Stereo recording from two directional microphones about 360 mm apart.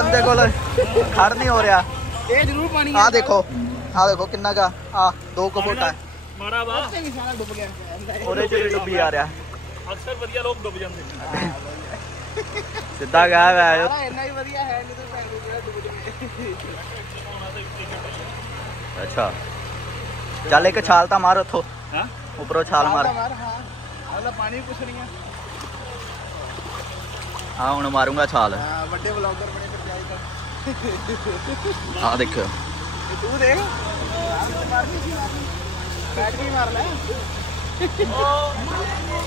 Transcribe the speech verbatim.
बंदे को खड़ नहीं हो रहा। ये जरूर पानी आ देखो आ देखो किन्ना का आ दो को फुट है माड़ा वा डुब गया ओरे च डुबी आ रहा। अक्सर वधिया लोग डुब जाते सीधा गया है इतना ही वधिया है नहीं तो पैर डुब जाते। अच्छा चल एक छाल ता मार उथो ऊपरों छाल मार पानी कुछ नहीं है। हाँ हुण मारूंगा छाल बड़े ब्लॉगर बने फिर जाएगा। हाँ देखो तू देख बैठ के मार ले।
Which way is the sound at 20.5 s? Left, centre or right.
Centre.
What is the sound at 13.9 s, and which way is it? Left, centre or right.
Speech, left.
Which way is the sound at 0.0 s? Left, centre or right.
Centre.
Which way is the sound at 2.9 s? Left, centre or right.
Centre.